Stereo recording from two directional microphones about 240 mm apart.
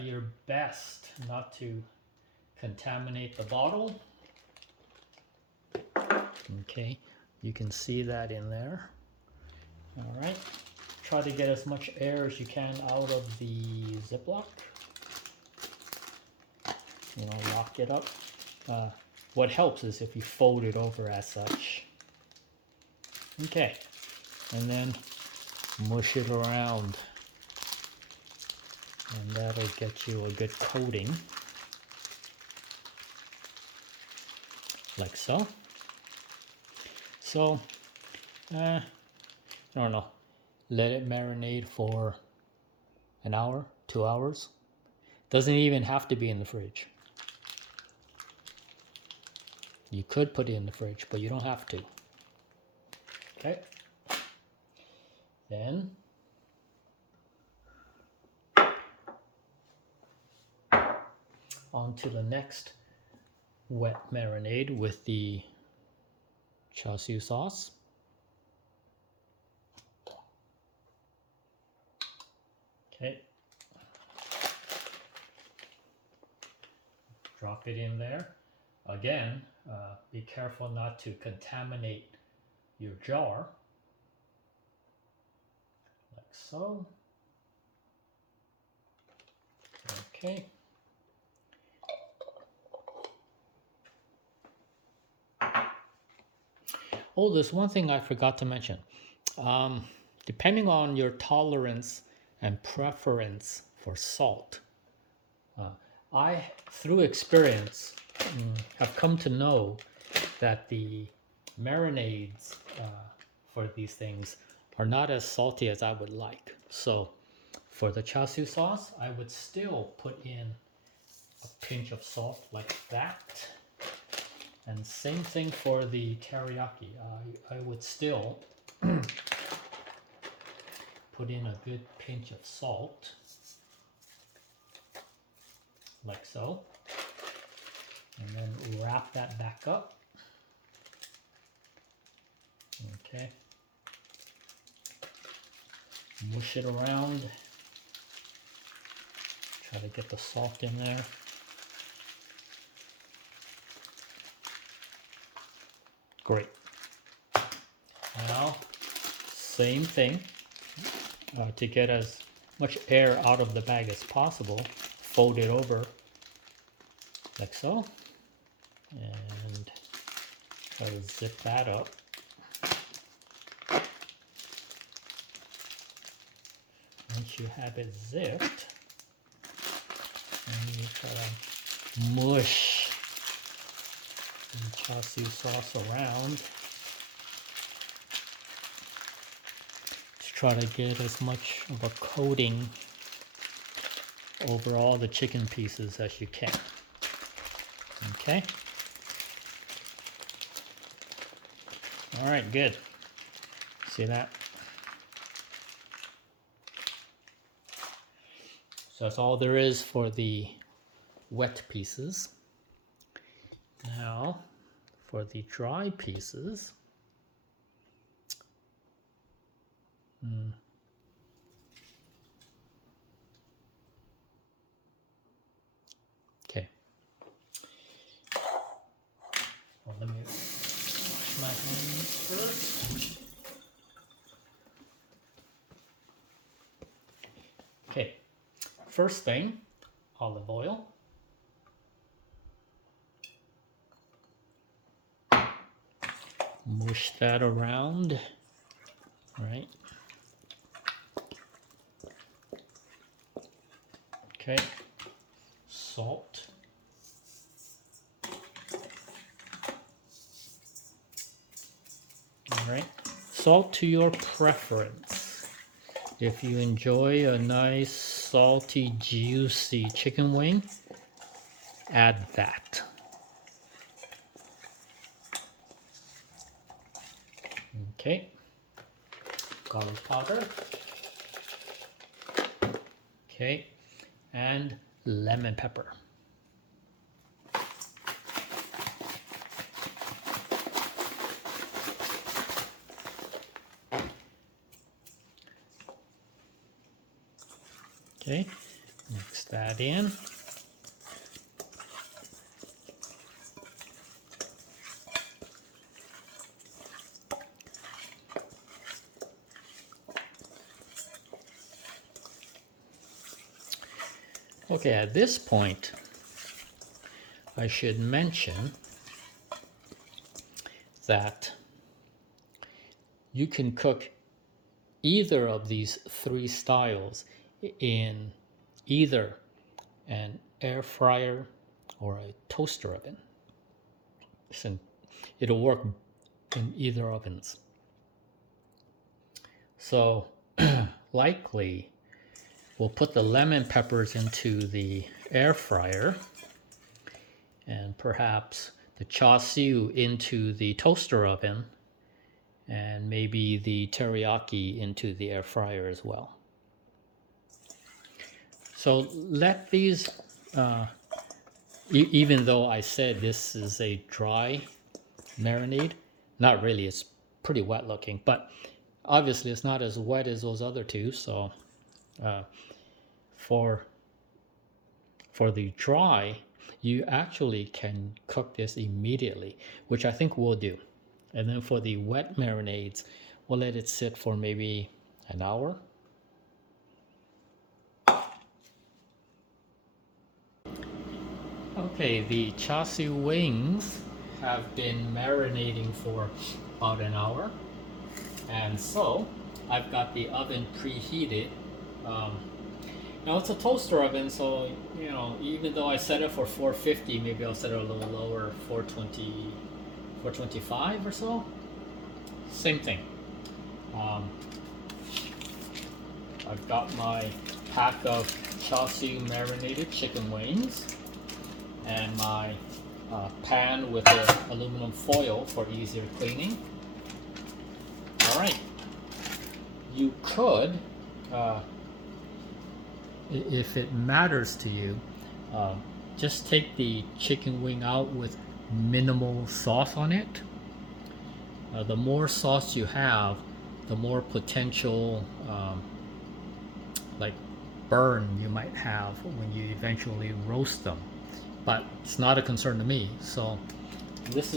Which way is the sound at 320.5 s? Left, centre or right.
Right.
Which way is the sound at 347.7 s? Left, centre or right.
Right.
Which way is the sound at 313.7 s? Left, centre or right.
Right.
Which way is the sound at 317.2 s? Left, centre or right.
Right.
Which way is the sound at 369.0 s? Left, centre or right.
Centre.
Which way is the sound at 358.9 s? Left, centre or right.
Right.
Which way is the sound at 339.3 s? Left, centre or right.
Right.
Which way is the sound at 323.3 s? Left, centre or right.
Centre.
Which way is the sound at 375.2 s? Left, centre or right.
Right.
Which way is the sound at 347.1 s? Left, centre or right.
Right.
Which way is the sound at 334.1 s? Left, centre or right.
Right.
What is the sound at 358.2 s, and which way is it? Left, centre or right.
Drip, right.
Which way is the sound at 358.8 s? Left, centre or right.
Right.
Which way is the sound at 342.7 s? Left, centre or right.
Right.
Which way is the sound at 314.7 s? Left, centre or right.
Right.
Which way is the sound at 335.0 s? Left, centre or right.
Right.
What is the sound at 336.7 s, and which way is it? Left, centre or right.
Speech, right.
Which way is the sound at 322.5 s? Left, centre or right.
Centre.